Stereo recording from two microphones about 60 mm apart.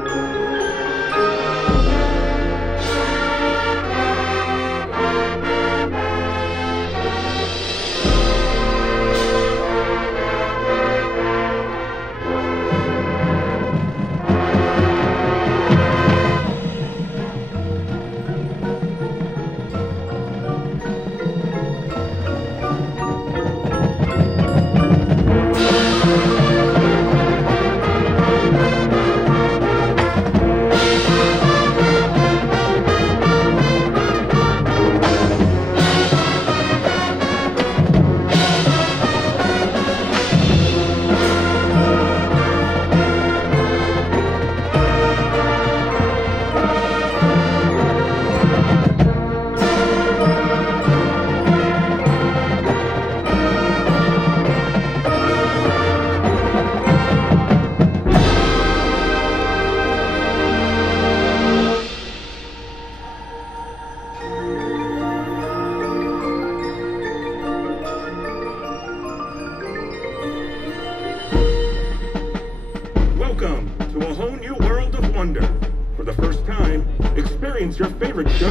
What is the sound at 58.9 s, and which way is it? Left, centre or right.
Music, centre.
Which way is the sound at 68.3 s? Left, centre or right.
Right.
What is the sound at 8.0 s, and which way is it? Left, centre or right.
Music, centre.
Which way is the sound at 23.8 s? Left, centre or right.
Centre.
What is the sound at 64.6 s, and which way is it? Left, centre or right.
Music, centre.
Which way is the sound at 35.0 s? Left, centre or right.
Centre.